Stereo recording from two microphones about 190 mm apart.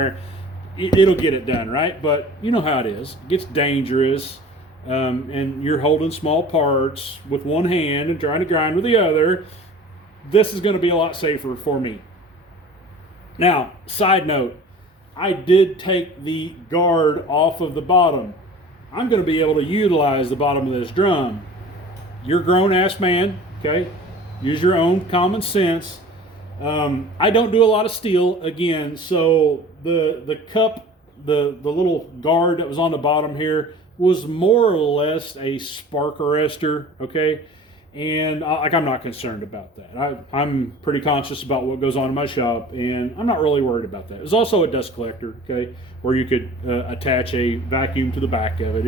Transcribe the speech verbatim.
it'll get it done, right? But you know how it is. It gets dangerous, um, and you're holding small parts with one hand and trying to grind with the other. This is going to be a lot safer for me. Now, side note, I did take the guard off of the bottom. I'm going to be able to utilize the bottom of this drum. You're a grown-ass man, okay? Use your own common sense. Um, I don't do a lot of steel, again, so the the cup, the, the little guard that was on the bottom here was more or less a spark arrestor, okay? And I, like I'm not concerned about that. I, I'm pretty conscious about what goes on in my shop, and I'm not really worried about that. There's also a dust collector, okay, where you could uh, attach a vacuum to the back of it.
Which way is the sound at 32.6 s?
25° left (ahead or behind).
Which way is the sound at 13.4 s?
30° left (ahead or behind).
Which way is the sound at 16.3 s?
25° left (ahead or behind).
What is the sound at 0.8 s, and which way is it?
A man's voice, 25° left (ahead or behind).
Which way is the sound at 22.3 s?
30° left (ahead or behind).